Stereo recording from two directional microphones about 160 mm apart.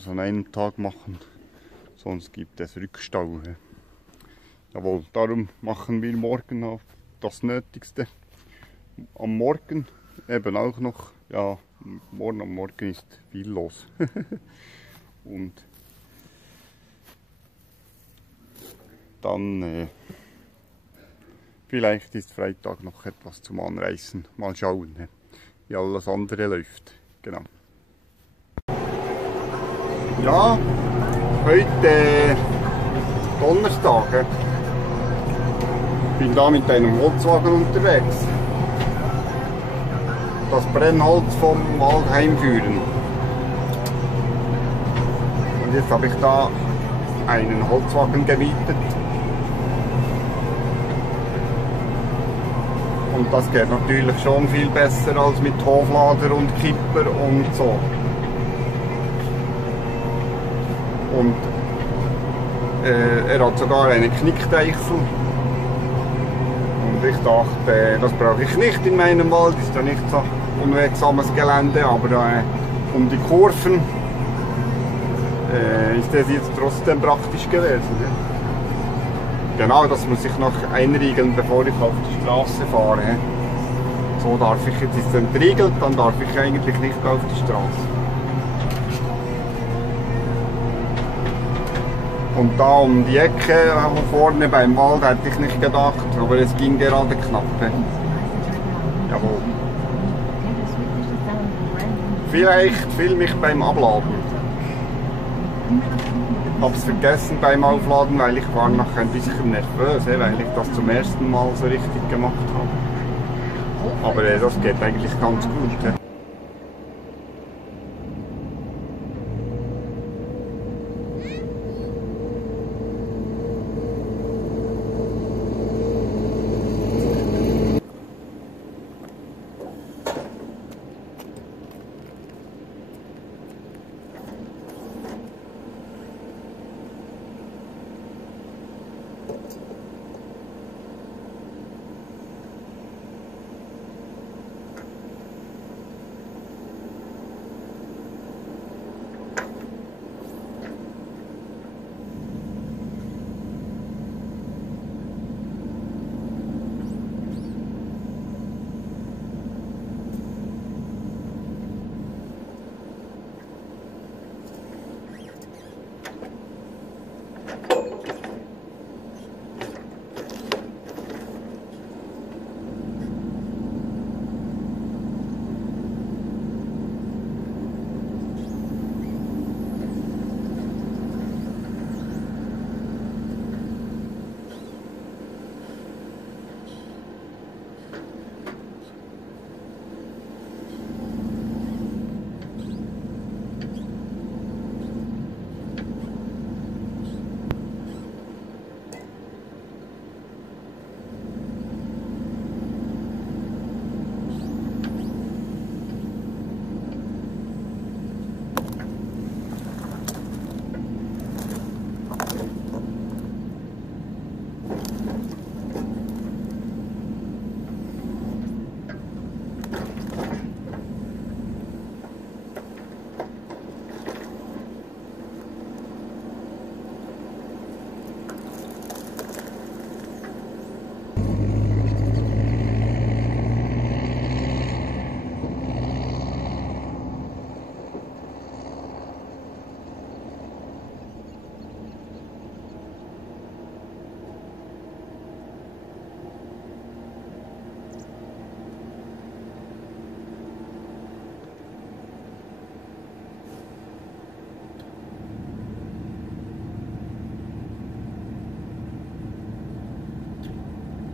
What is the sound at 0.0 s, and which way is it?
Speech, 10° left (ahead or behind).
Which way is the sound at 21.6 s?
10° left (ahead or behind).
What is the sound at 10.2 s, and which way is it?
Speech, 10° left (ahead or behind).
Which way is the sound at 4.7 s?
5° right (ahead or behind).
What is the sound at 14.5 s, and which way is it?
Speech, centre (ahead or behind).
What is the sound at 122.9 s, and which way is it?
Vehicle, 70° left (ahead or behind).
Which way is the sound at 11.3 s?
5° right (ahead or behind).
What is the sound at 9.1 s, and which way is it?
Speech, 5° right (ahead or behind).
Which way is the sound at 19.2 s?
Centre (ahead or behind).